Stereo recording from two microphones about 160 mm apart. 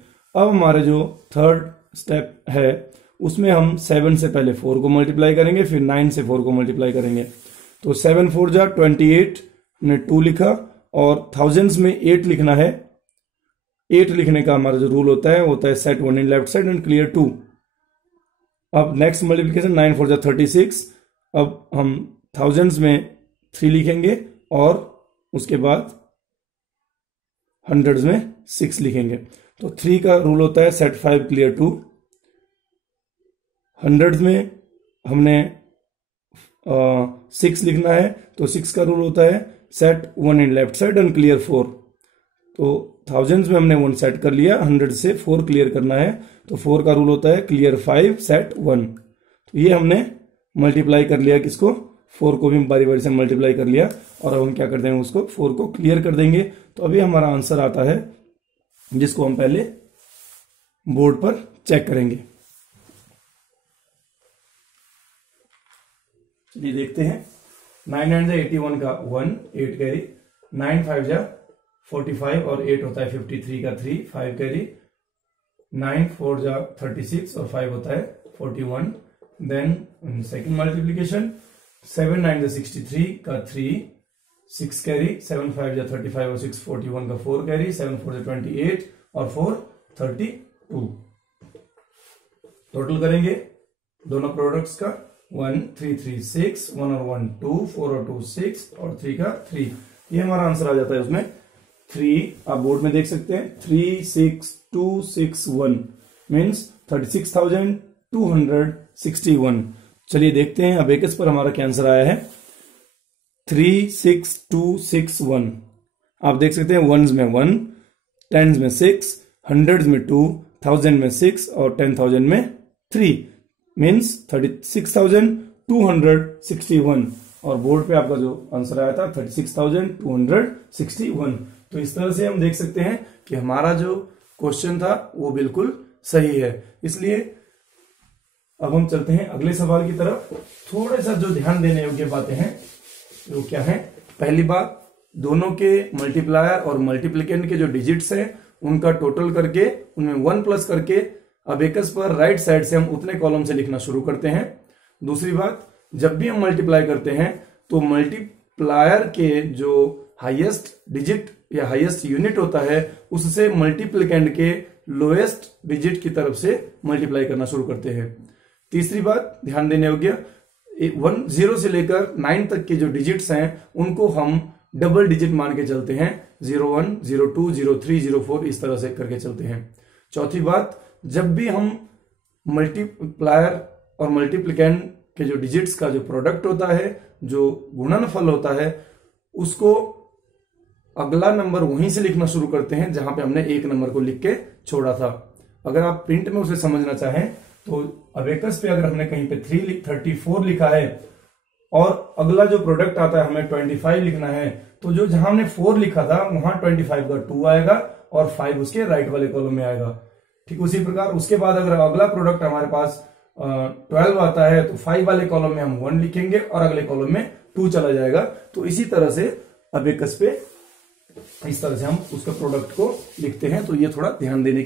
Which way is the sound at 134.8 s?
Centre (ahead or behind).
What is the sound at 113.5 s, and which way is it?
Speech, 45° right (ahead or behind).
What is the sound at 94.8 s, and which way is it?
Speech, centre (ahead or behind).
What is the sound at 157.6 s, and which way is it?
Speech, 5° right (ahead or behind).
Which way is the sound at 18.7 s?
40° right (ahead or behind).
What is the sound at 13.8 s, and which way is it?
A man's voice, 40° right (ahead or behind).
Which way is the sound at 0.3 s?
40° right (ahead or behind).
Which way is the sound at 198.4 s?
Centre (ahead or behind).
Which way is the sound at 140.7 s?
5° left (ahead or behind).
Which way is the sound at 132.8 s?
Centre (ahead or behind).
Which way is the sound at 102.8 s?
30° right (ahead or behind).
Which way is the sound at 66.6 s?
35° right (ahead or behind).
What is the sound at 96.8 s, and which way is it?
Speech, centre (ahead or behind).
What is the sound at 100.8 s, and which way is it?
Speech, 10° right (ahead or behind).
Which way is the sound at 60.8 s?
40° right (ahead or behind).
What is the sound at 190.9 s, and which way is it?
A man's voice, 5° right (ahead or behind).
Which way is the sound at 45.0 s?
40° right (ahead or behind).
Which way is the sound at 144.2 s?
5° right (ahead or behind).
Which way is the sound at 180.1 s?
5° right (ahead or behind).